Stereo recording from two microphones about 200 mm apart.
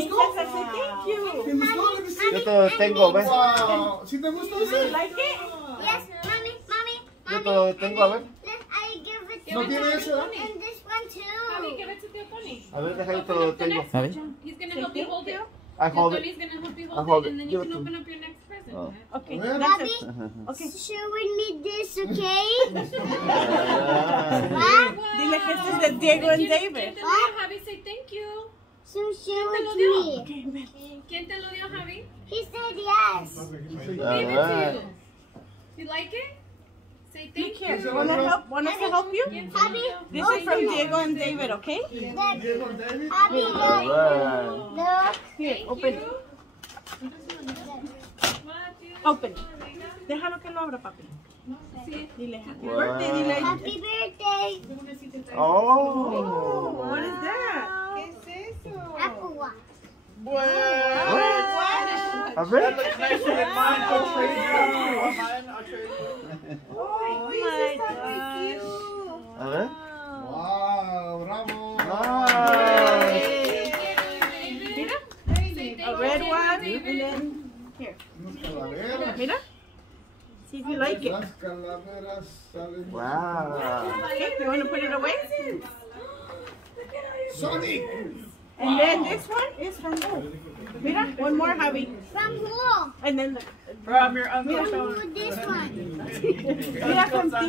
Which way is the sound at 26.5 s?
5° left (ahead or behind).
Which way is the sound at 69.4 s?
15° right (ahead or behind).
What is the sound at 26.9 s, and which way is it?
A woman's voice, 40° left (ahead or behind).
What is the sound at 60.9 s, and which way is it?
Music, 5° right (ahead or behind).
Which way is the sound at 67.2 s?
10° left (ahead or behind).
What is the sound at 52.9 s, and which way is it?
A woman's voice, 5° left (ahead or behind).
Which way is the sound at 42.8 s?
30° left (ahead or behind).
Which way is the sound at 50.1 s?
5° left (ahead or behind).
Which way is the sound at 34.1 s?
15° right (ahead or behind).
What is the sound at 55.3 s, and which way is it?
A child's voice, 25° right (ahead or behind).